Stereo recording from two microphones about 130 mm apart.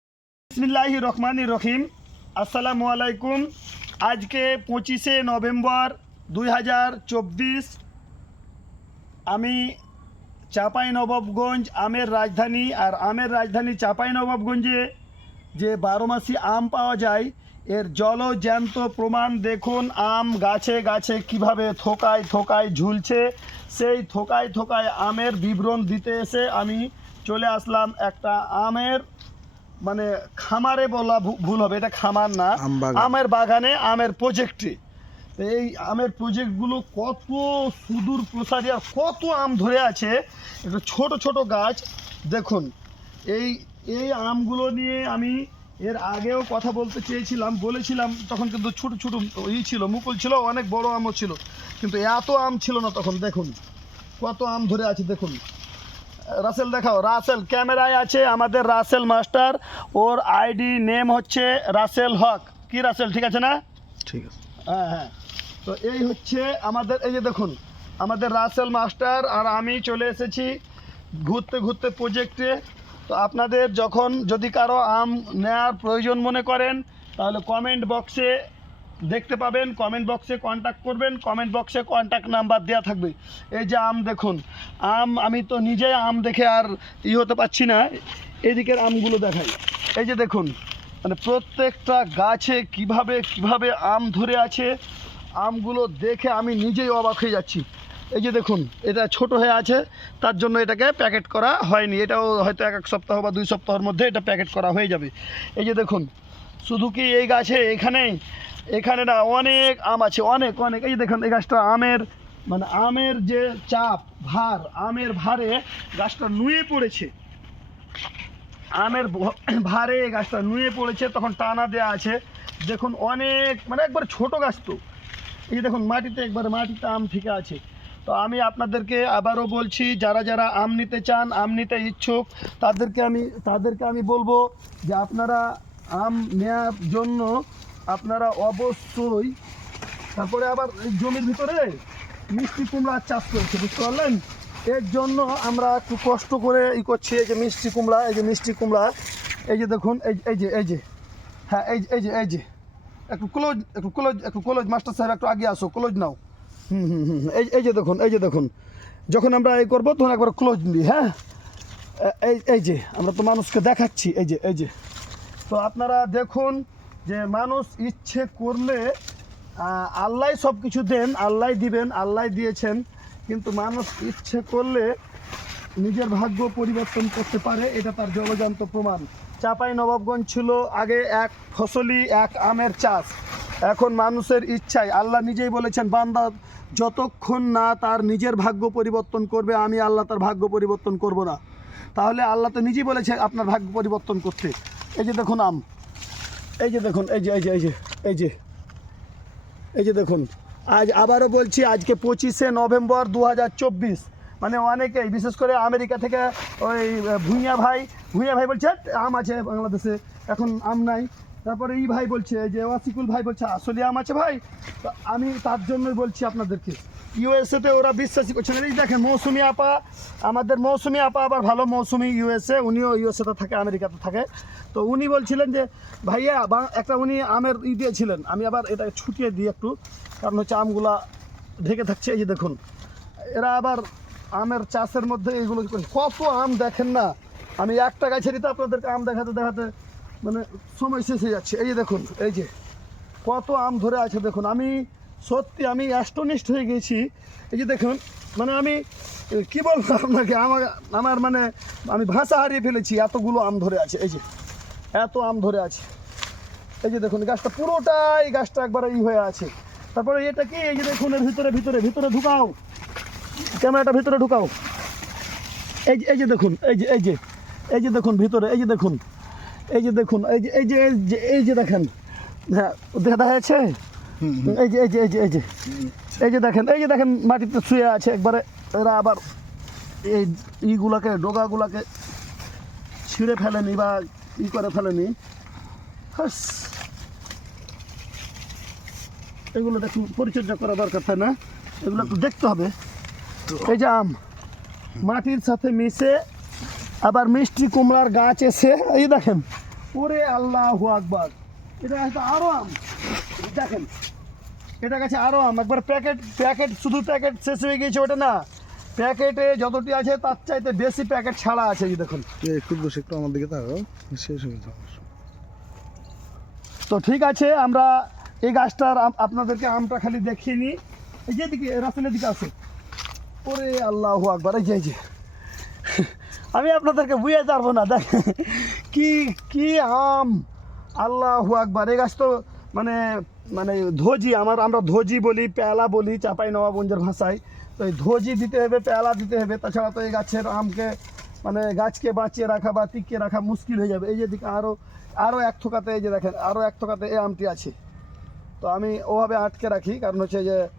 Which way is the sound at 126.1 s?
20° left (ahead or behind).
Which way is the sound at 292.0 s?
5° right (ahead or behind).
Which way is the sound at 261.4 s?
40° left (ahead or behind).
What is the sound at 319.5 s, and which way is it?
Speech, 65° right (ahead or behind).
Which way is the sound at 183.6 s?
10° left (ahead or behind).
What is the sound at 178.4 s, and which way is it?
Speech, 75° left (ahead or behind).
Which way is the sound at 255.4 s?
15° right (ahead or behind).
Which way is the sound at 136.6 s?
15° right (ahead or behind).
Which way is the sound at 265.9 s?
85° right.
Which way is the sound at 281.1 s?
20° right (ahead or behind).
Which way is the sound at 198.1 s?
70° left (ahead or behind).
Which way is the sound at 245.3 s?
5° right (ahead or behind).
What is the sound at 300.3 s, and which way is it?
Speech, 80° right.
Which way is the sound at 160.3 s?
40° left (ahead or behind).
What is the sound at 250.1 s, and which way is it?
Speech, 65° right (ahead or behind).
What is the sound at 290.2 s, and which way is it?
Speech, 80° right.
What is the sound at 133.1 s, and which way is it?
Speech, 90° left.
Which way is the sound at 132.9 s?
45° left (ahead or behind).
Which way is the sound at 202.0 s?
30° left (ahead or behind).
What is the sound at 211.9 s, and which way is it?
Speech, 15° left (ahead or behind).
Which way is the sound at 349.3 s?
35° right (ahead or behind).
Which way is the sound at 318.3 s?
Centre (ahead or behind).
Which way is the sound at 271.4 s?
85° right.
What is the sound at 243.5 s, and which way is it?
Speech, 15° right (ahead or behind).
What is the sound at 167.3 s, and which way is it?
A man's voice, 15° left (ahead or behind).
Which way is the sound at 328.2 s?
90° right.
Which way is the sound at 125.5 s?
15° left (ahead or behind).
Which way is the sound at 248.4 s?
50° right (ahead or behind).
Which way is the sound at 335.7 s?
80° right.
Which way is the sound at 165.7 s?
40° left (ahead or behind).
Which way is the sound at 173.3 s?
20° left (ahead or behind).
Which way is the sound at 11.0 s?
25° left (ahead or behind).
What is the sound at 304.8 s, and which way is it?
Speech, 90° right.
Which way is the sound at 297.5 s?
75° left (ahead or behind).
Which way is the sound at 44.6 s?
25° left (ahead or behind).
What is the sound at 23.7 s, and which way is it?
Speech, 25° left (ahead or behind).